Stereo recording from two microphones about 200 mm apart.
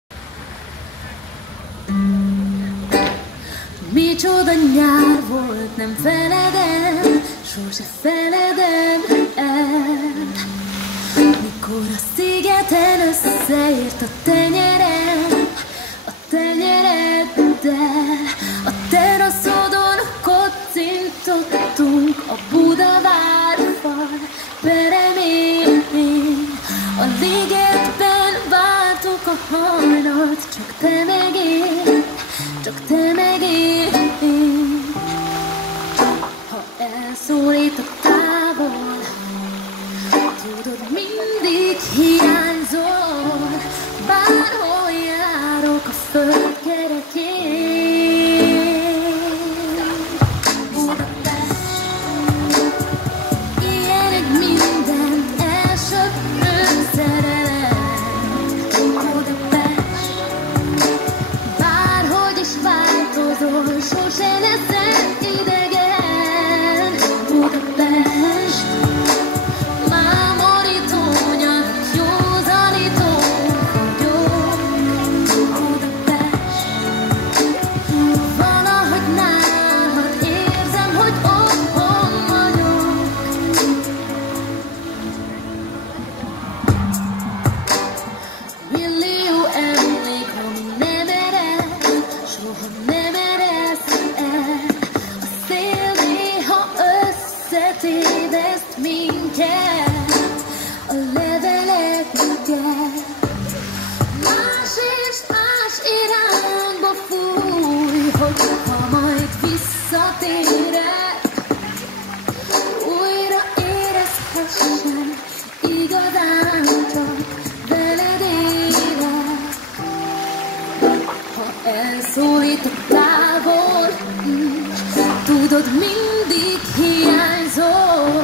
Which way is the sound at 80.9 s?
50° left (ahead or behind).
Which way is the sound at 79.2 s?
50° left (ahead or behind).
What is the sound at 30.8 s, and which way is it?
Music, 50° left (ahead or behind).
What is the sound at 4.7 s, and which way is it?
Music, 50° left (ahead or behind).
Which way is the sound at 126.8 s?
50° left (ahead or behind).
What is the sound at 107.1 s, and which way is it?
Music, 50° left (ahead or behind).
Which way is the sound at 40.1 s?
50° left (ahead or behind).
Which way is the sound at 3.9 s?
55° left (ahead or behind).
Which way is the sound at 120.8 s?
50° left (ahead or behind).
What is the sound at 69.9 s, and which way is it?
Music, 50° left (ahead or behind).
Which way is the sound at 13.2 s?
55° left (ahead or behind).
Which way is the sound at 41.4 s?
50° left (ahead or behind).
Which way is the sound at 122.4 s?
50° left (ahead or behind).